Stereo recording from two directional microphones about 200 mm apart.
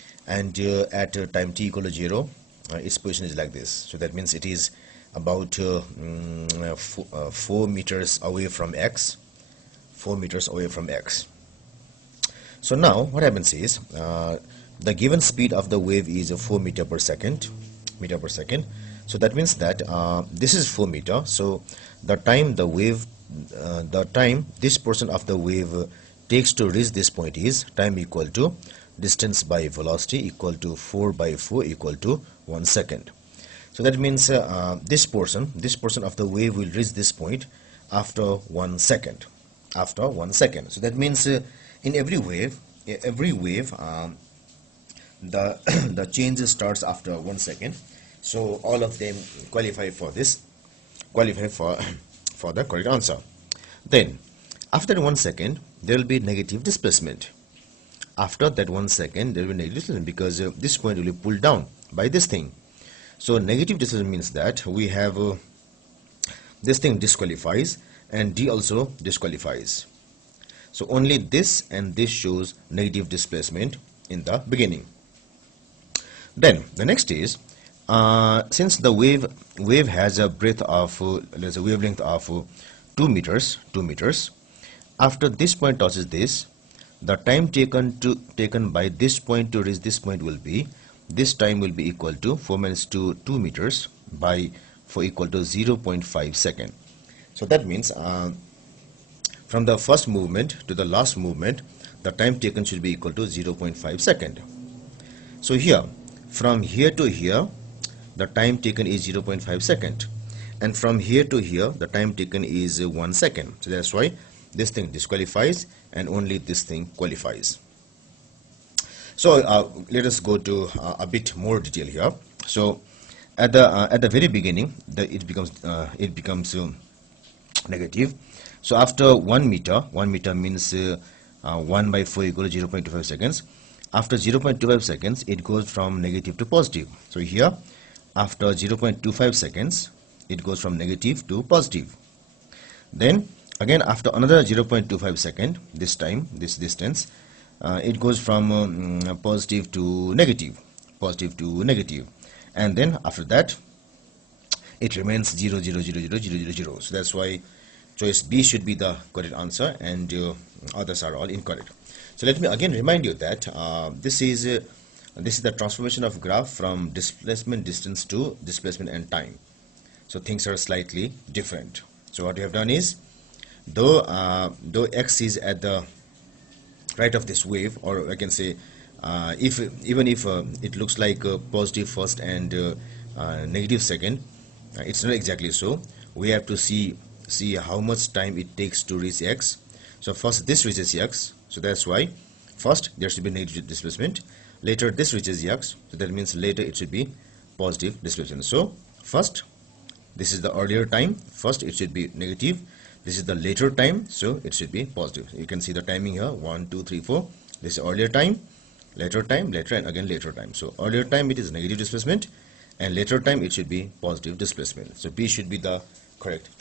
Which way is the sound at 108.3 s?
50° right (ahead or behind).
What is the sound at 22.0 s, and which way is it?
Speech, 35° right (ahead or behind).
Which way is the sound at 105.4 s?
45° right (ahead or behind).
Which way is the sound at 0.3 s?
35° right (ahead or behind).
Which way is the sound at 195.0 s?
45° right (ahead or behind).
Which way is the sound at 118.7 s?
40° right (ahead or behind).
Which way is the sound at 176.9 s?
45° right (ahead or behind).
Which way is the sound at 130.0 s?
50° right (ahead or behind).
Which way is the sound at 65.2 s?
50° right (ahead or behind).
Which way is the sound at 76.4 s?
45° right (ahead or behind).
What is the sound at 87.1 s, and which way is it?
Speech, 45° right (ahead or behind).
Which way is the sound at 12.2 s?
40° right (ahead or behind).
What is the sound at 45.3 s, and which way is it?
Speech, 45° right (ahead or behind).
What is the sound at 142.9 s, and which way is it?
Speech, 45° right (ahead or behind).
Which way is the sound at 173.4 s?
45° right (ahead or behind).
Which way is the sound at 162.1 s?
35° right (ahead or behind).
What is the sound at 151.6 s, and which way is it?
Speech, 50° right (ahead or behind).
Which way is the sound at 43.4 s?
50° right (ahead or behind).